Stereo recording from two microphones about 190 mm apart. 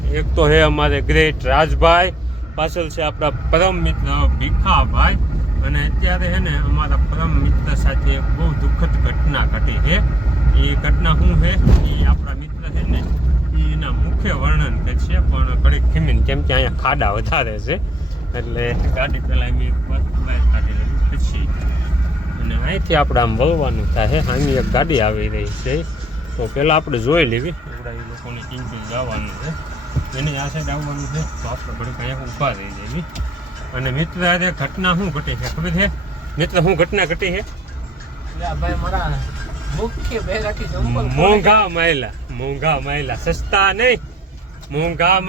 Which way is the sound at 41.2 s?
55° right (ahead or behind).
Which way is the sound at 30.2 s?
30° right (ahead or behind).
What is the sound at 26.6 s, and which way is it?
Speech, 35° left (ahead or behind).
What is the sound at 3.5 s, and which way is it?
Speech, 55° right (ahead or behind).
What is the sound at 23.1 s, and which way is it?
Speech, 20° left (ahead or behind).